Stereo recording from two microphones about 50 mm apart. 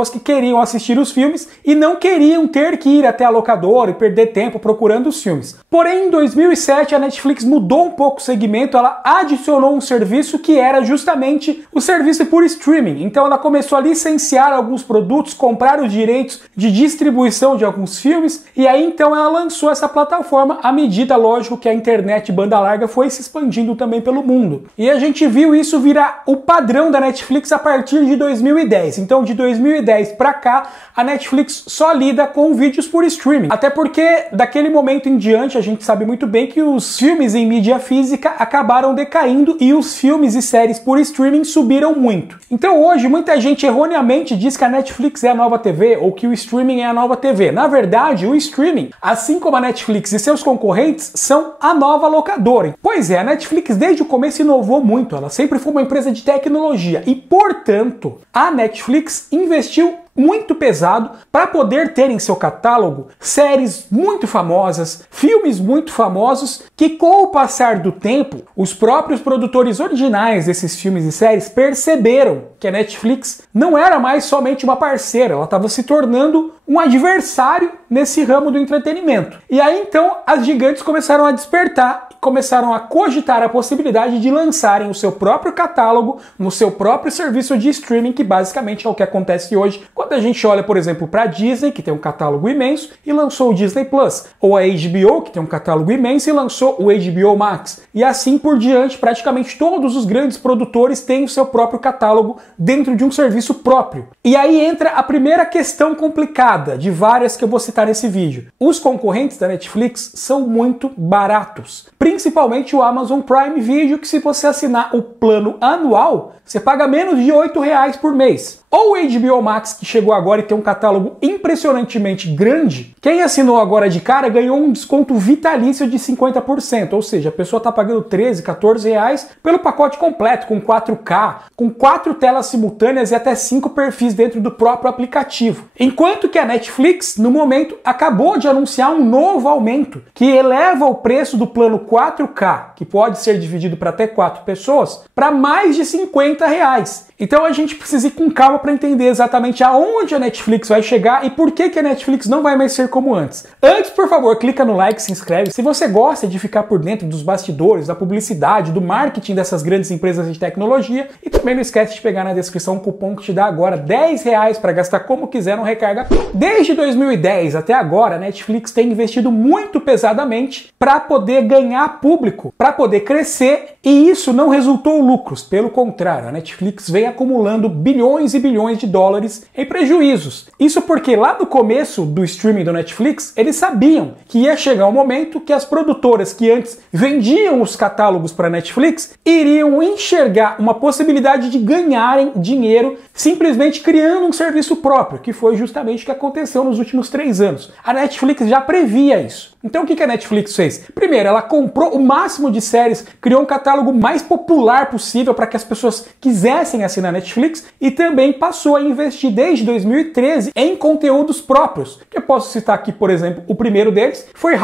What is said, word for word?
que queriam assistir os filmes e não queriam ter que ir até a locadora e perder tempo procurando os filmes. Porém, em dois mil e sete, a Netflix mudou um pouco o segmento, ela adicionou um serviço que era justamente o serviço por streaming. Então ela começou a licenciar alguns produtos, comprar os direitos de distribuição de alguns filmes, e aí então ela lançou essa plataforma à medida, lógico, que a internet banda larga foi se expandindo também pelo mundo. E a gente viu isso virar o padrão da Netflix a partir de dois mil e dez. Então de dois mil e dez para cá, a Netflix só lida com vídeos por streaming. Até porque daquele momento em diante a gente sabe muito bem que os filmes em mídia física acabaram decaindo e os filmes e séries por streaming subiram muito. Então hoje muita gente erroneamente diz que a Netflix é a nova T V ou que o streaming é a nova T V. Na verdade, o streaming, assim como a Netflix e seus concorrentes, são a nova locadora. Pois é, a Netflix desde o começo inovou muito, ela sempre foi uma empresa de tecnologia e, portanto, a Netflix investiu muito pesado para poder ter em seu catálogo séries muito famosas, filmes muito famosos, que com o passar do tempo, os próprios produtores originais desses filmes e séries perceberam que a Netflix não era mais somente uma parceira, ela estava se tornando um adversário nesse ramo do entretenimento. E aí então as gigantes começaram a despertar, começaram a cogitar a possibilidade de lançarem o seu próprio catálogo no seu próprio serviço de streaming, que basicamente é o que acontece hoje quando a gente olha, por exemplo, para a Disney, que tem um catálogo imenso e lançou o Disney Plus, ou a H B O, que tem um catálogo imenso e lançou o H B O Max. E assim por diante, praticamente todos os grandes produtores têm o seu próprio catálogo dentro de um serviço próprio. E aí entra a primeira questão complicada, de várias que eu vou citar nesse vídeo. Os concorrentes da Netflix são muito baratos, principalmente o Amazon Prime Video, que se você assinar o plano anual, você paga menos de oito reais por mês. Ou o H B O Max, que chegou agora e tem um catálogo impressionantemente grande, quem assinou agora de cara ganhou um desconto vitalício de cinquenta por cento, ou seja, a pessoa está pagando treze, quatorze reais pelo pacote completo, com quatro K, com quatro telas simultâneas e até cinco perfis dentro do próprio aplicativo. Enquanto que a Netflix, no momento, acabou de anunciar um novo aumento, que eleva o preço do plano quatro K, que pode ser dividido para até quatro pessoas, para mais de cinquenta reais. Então a gente precisa ir com calma para entender exatamente aonde a Netflix vai chegar e por que que a Netflix não vai mais ser como antes. Antes, por favor, clica no like, se inscreve. Se você gosta de ficar por dentro dos bastidores, da publicidade, do marketing dessas grandes empresas de tecnologia, e também não esquece de pegar na descrição um cupom que te dá agora dez reais para gastar como quiser no Recarga. Desde dois mil e dez até agora, a Netflix tem investido muito pesadamente para poder ganhar público, para poder crescer, e isso não resultou lucros. Pelo contrário, a Netflix vem acumulando bilhões e bilhões de dólares em prejuízos. Isso porque lá no começo do streaming do Netflix, eles sabiam que ia chegar um momento que as produtoras que antes vendiam os catálogos para a Netflix iriam enxergar uma possibilidade de ganharem dinheiro simplesmente criando um serviço próprio, que foi justamente o que aconteceu nos últimos três anos. A Netflix já previa isso. Então o que a Netflix fez? Primeiro, ela comprou o máximo de séries, criou um catálogo mais popular possível para que as pessoas quisessem assinar a Netflix, e também passou a investir desde dois mil e treze em conteúdos próprios. Eu posso citar aqui, por exemplo, o primeiro deles foi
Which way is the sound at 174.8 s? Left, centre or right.
Centre.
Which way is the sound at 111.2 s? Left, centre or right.
Centre.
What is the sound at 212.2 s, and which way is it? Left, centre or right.
Speech, right.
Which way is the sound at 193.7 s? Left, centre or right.
Centre.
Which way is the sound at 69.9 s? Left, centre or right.
Centre.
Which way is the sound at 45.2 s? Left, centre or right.
Right.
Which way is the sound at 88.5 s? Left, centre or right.
Right.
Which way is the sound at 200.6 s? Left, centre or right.
Centre.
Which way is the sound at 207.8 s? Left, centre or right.
Centre.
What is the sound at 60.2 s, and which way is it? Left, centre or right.
A woman's voice, centre.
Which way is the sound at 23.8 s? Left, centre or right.
Centre.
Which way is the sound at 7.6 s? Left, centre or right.
Centre.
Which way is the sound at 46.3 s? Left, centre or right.
Centre.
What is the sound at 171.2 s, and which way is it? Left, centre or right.
Speech, centre.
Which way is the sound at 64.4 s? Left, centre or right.
Centre.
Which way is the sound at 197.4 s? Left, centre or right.
Centre.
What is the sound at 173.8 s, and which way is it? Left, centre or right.
Speech, centre.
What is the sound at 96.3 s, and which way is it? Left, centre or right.
A woman's voice, centre.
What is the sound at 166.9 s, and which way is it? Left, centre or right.
Speech, centre.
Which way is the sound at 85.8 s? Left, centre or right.
Centre.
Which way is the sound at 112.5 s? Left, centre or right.
Centre.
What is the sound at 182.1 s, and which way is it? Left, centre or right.
Speech, centre.